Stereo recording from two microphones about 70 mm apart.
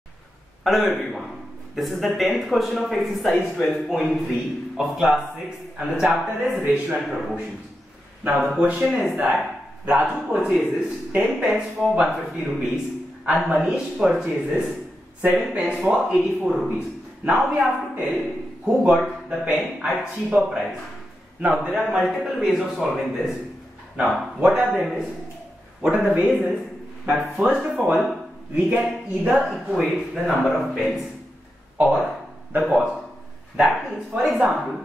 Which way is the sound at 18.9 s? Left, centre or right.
Centre.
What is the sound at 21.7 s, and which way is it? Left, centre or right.
A man's voice, centre.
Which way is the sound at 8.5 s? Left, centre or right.
Right.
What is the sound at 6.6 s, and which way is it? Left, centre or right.
Speech, centre.